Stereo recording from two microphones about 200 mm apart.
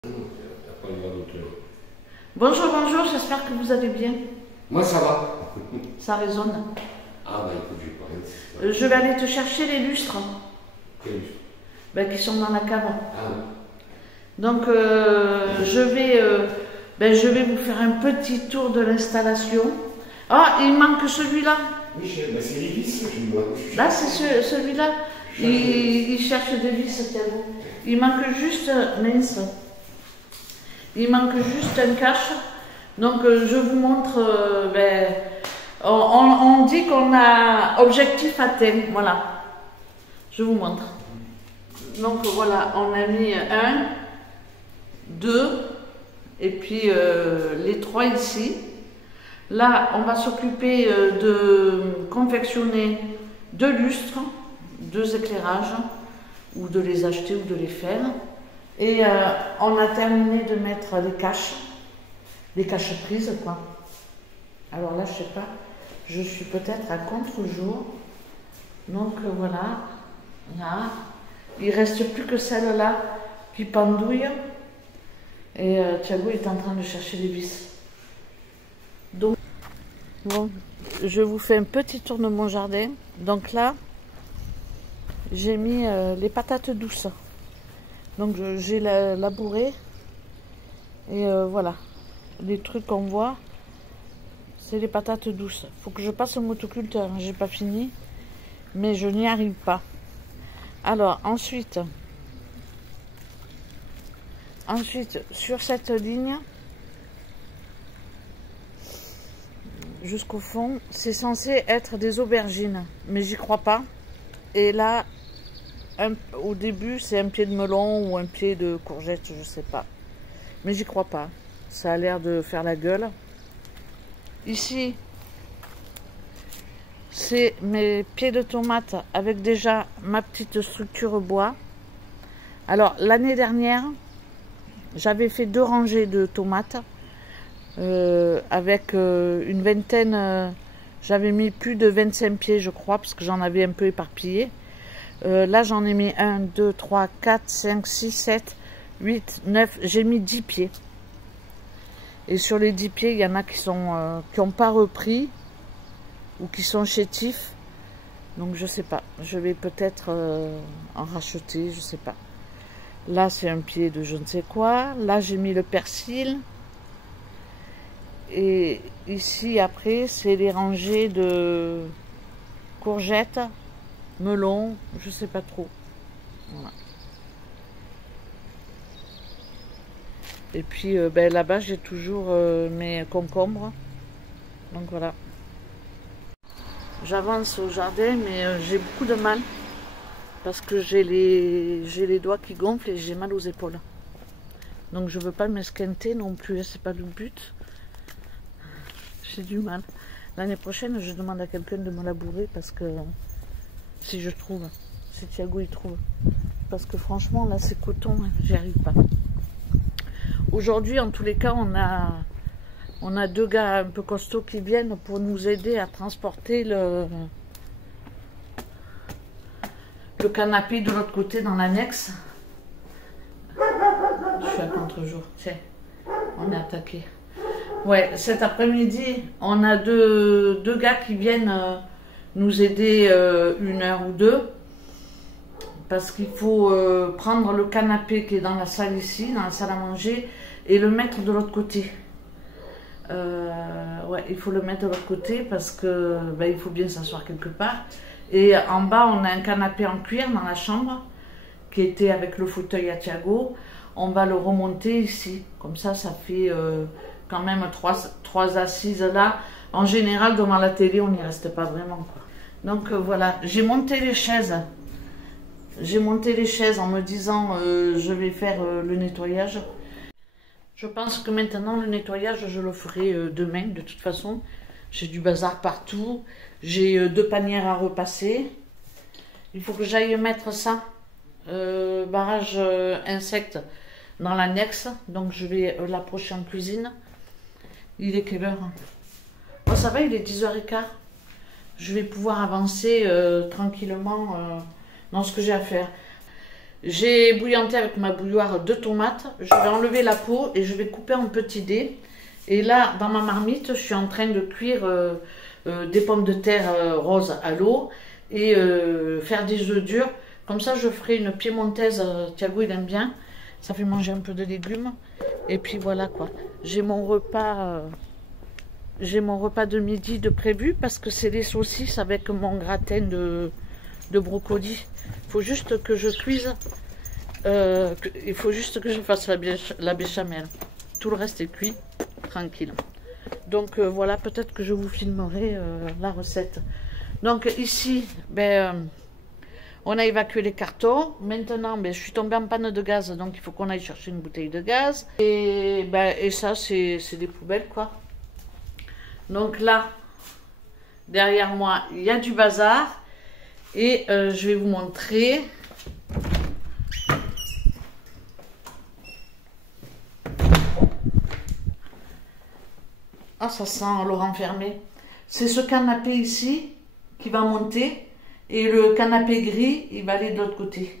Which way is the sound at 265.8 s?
10° left (ahead or behind).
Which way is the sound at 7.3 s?
25° left (ahead or behind).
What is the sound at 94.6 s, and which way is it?
Speech, 10° right (ahead or behind).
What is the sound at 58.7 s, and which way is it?
A man's voice, 15° left (ahead or behind).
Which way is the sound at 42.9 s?
5° left (ahead or behind).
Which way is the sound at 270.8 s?
10° left (ahead or behind).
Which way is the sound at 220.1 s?
5° left (ahead or behind).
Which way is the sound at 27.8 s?
5° left (ahead or behind).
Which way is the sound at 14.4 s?
Centre (ahead or behind).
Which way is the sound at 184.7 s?
10° left (ahead or behind).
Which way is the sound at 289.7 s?
10° left (ahead or behind).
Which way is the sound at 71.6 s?
5° left (ahead or behind).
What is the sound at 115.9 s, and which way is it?
Speech, 10° left (ahead or behind).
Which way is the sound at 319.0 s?
5° left (ahead or behind).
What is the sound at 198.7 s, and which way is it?
Speech, 5° left (ahead or behind).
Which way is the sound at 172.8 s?
10° right (ahead or behind).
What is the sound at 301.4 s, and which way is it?
Speech, centre (ahead or behind).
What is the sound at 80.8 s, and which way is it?
Speech, 10° right (ahead or behind).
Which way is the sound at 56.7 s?
Centre (ahead or behind).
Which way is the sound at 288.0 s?
5° left (ahead or behind).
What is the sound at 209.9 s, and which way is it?
Speech, 5° left (ahead or behind).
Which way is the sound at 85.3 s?
10° right (ahead or behind).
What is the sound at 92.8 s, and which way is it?
Speech, 5° right (ahead or behind).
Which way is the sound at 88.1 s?
15° right (ahead or behind).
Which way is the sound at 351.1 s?
5° left (ahead or behind).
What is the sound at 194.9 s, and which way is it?
Speech, 5° left (ahead or behind).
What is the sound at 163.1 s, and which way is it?
Speech, 10° right (ahead or behind).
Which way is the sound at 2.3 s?
10° left (ahead or behind).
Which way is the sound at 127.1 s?
5° right (ahead or behind).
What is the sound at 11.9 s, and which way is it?
A man's voice, 10° left (ahead or behind).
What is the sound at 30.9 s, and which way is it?
A woman's voice, 10° left (ahead or behind).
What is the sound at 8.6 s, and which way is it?
A man's voice, 10° left (ahead or behind).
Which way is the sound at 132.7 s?
15° right (ahead or behind).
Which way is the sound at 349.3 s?
10° left (ahead or behind).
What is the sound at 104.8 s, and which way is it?
Speech, 15° left (ahead or behind).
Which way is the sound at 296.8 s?
Centre (ahead or behind).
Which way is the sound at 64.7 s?
15° left (ahead or behind).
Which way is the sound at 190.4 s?
5° left (ahead or behind).